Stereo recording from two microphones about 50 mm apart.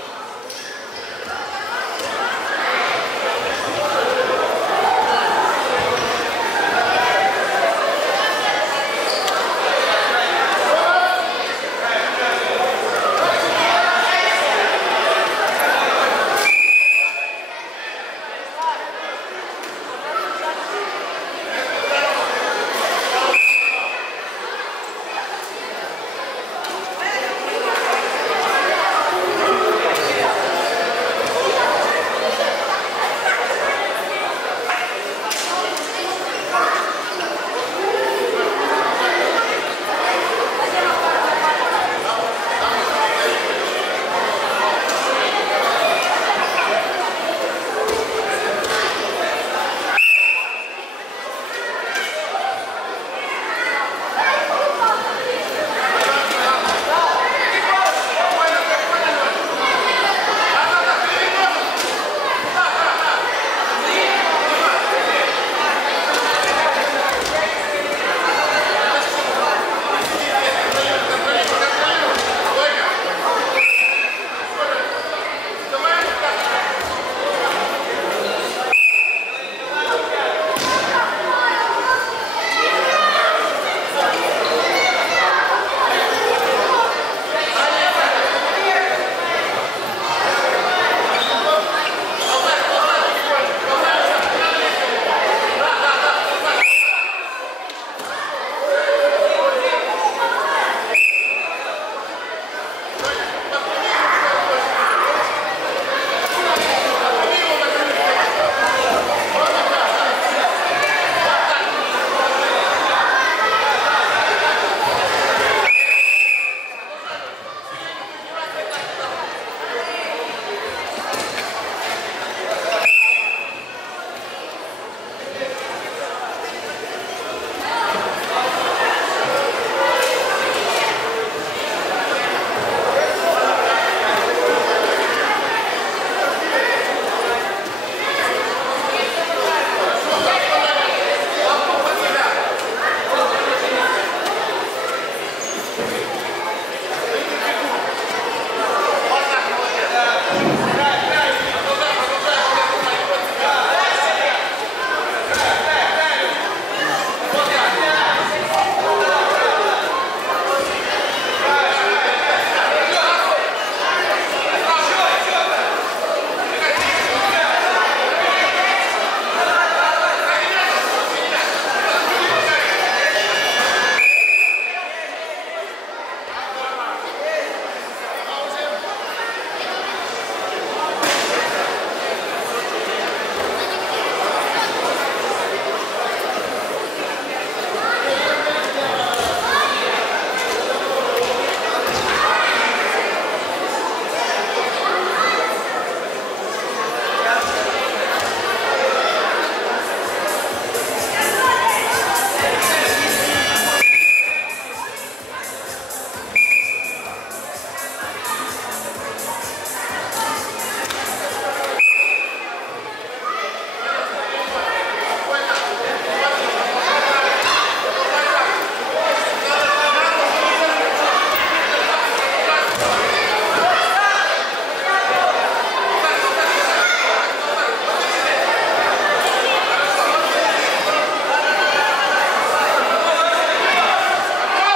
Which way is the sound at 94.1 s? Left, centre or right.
Centre.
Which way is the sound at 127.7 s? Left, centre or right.
Centre.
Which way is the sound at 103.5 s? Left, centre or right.
Centre.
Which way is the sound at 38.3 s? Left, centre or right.
Right.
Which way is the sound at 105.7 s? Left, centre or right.
Centre.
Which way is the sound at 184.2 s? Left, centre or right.
Right.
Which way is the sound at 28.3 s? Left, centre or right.
Centre.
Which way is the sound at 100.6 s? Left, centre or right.
Centre.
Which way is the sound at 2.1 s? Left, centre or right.
Centre.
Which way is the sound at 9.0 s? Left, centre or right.
Centre.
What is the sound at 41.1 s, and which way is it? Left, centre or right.
Chatter, right.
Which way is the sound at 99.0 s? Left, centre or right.
Right.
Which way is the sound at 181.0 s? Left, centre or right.
Centre.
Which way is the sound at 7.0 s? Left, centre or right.
Centre.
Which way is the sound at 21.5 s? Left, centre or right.
Centre.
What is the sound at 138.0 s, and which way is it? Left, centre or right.
Chatter, centre.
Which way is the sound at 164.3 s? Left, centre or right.
Centre.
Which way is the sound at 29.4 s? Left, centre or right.
Right.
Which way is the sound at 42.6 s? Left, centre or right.
Centre.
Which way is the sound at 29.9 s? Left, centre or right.
Centre.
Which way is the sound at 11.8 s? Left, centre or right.
Right.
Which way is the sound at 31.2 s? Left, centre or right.
Centre.